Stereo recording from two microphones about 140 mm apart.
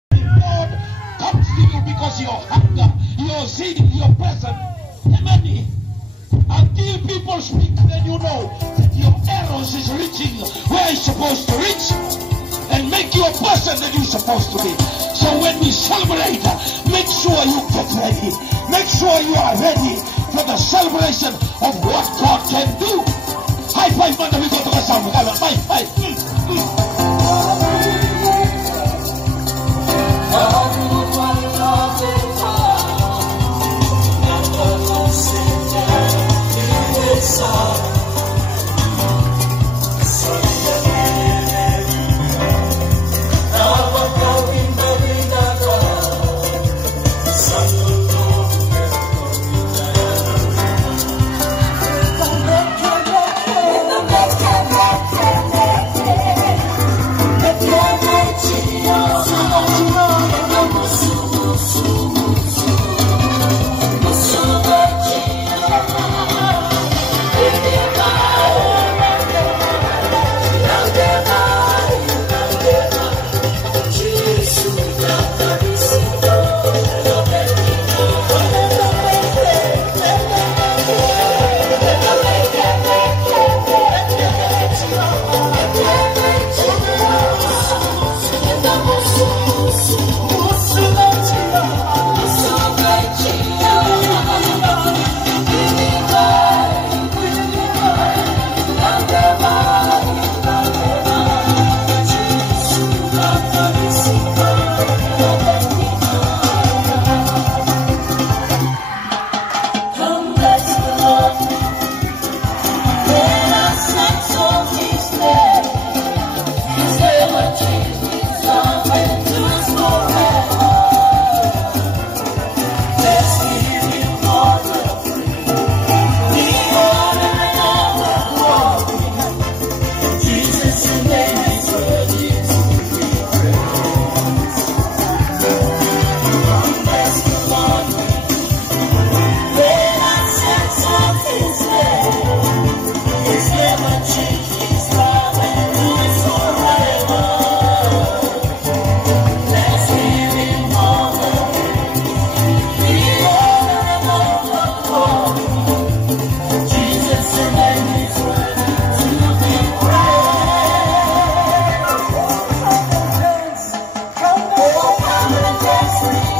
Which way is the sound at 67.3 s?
Centre (ahead or behind).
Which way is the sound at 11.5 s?
Centre (ahead or behind).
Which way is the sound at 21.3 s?
15° right (ahead or behind).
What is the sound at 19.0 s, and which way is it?
Music, 15° left (ahead or behind).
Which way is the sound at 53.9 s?
15° right (ahead or behind).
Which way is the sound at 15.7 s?
5° right (ahead or behind).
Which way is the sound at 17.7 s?
20° right (ahead or behind).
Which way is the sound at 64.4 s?
40° right (ahead or behind).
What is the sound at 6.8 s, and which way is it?
Music, 40° left (ahead or behind).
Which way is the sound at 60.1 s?
Centre (ahead or behind).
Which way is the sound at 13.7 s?
15° right (ahead or behind).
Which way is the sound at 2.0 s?
5° right (ahead or behind).